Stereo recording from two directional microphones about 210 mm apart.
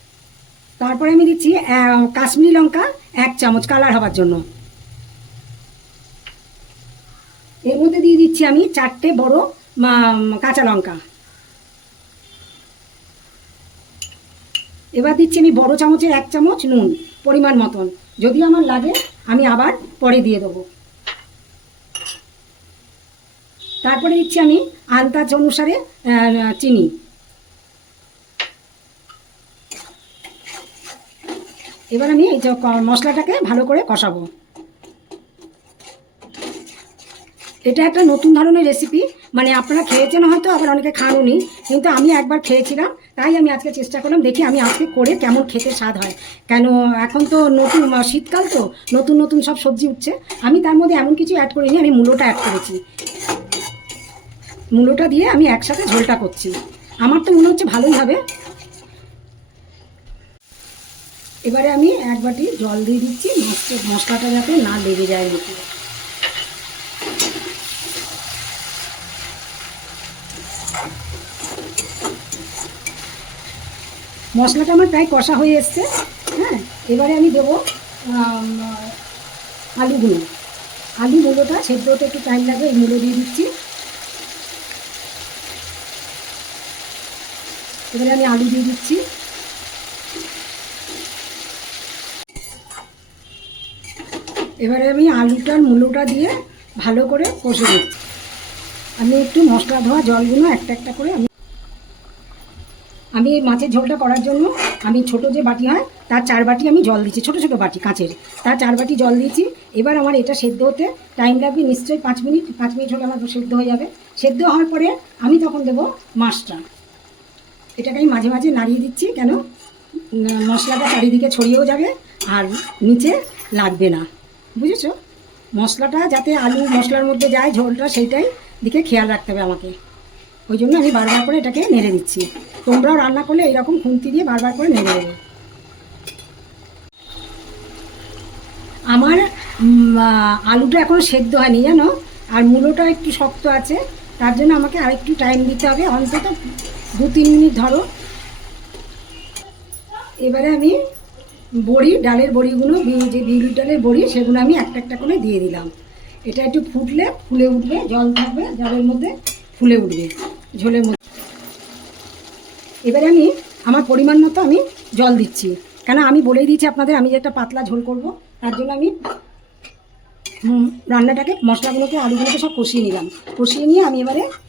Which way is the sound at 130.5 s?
50° right (ahead or behind).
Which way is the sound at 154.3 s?
55° right (ahead or behind).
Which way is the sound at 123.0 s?
55° right (ahead or behind).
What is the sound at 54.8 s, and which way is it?
Speech, 55° right (ahead or behind).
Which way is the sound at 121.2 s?
50° right (ahead or behind).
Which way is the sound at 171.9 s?
30° right (ahead or behind).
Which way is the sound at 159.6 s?
50° right (ahead or behind).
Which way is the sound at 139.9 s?
55° right (ahead or behind).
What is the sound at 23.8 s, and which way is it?
A woman's voice, 55° right (ahead or behind).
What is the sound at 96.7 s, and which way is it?
Speech, 55° right (ahead or behind).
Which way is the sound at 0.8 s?
55° right (ahead or behind).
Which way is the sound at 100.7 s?
50° right (ahead or behind).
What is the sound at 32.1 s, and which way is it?
A woman's voice, 55° right (ahead or behind).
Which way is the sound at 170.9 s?
50° right (ahead or behind).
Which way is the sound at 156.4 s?
55° right (ahead or behind).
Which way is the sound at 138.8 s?
55° right (ahead or behind).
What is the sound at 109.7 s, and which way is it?
A woman's voice, 50° right (ahead or behind).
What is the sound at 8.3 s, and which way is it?
A woman's voice, 55° right (ahead or behind).